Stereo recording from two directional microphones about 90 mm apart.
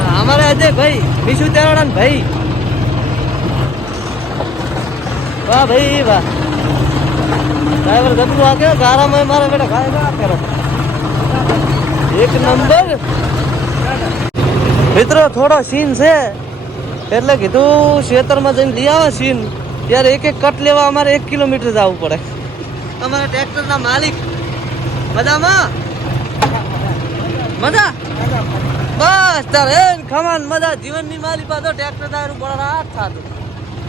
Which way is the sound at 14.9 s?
Centre (ahead or behind).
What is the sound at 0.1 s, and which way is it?
Speech, 5° left (ahead or behind).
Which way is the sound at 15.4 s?
20° left (ahead or behind).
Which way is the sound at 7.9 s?
20° left (ahead or behind).